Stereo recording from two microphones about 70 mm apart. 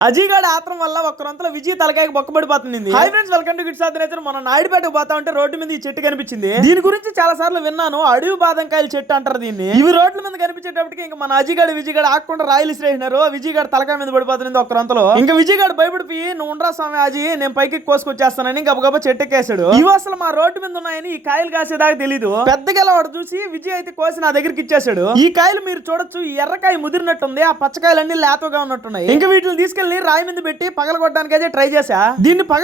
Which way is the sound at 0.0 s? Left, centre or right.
Right.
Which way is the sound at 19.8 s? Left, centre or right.
Right.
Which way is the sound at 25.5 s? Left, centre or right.
Right.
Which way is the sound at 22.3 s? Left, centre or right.
Right.